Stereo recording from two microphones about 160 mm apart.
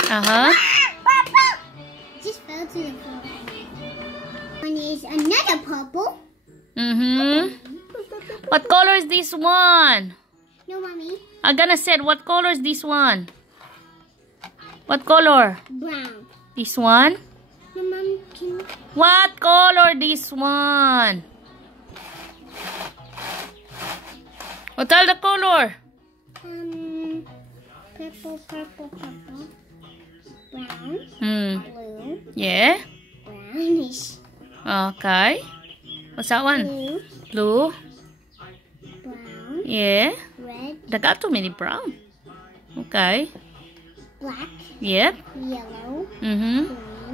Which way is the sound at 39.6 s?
10° right (ahead or behind).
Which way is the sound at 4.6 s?
10° left (ahead or behind).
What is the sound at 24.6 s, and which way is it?
Speech, 5° right (ahead or behind).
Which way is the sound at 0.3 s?
5° left (ahead or behind).